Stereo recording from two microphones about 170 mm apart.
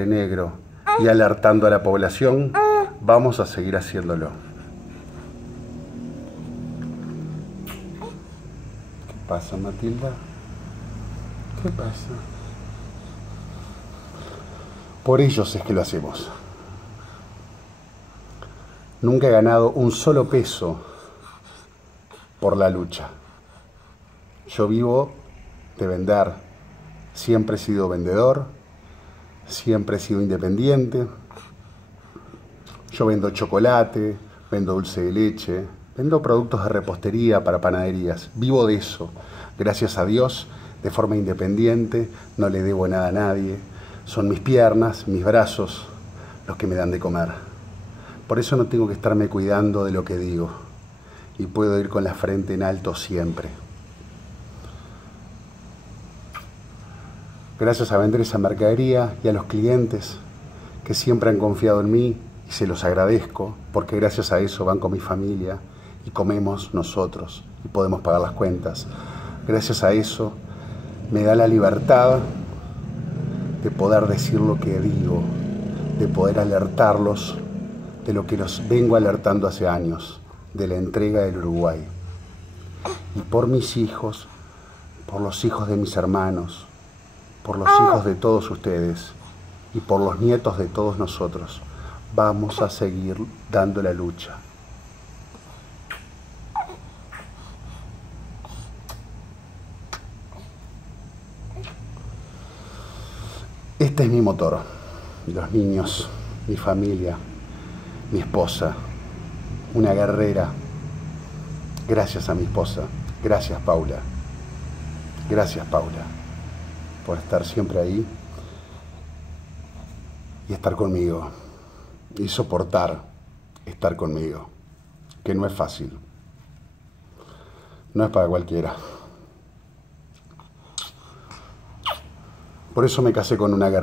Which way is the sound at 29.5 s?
Centre (ahead or behind).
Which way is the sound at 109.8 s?
Centre (ahead or behind).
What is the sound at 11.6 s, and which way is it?
Speech, 15° right (ahead or behind).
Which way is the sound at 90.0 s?
10° right (ahead or behind).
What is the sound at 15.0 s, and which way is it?
Speech, 10° right (ahead or behind).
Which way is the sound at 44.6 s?
Centre (ahead or behind).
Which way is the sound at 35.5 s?
5° right (ahead or behind).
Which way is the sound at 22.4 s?
Centre (ahead or behind).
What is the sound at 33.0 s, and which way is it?
Speech, centre (ahead or behind).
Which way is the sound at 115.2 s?
Centre (ahead or behind).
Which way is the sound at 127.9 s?
Centre (ahead or behind).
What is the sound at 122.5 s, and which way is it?
Speech, centre (ahead or behind).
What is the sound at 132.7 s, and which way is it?
Speech, 5° right (ahead or behind).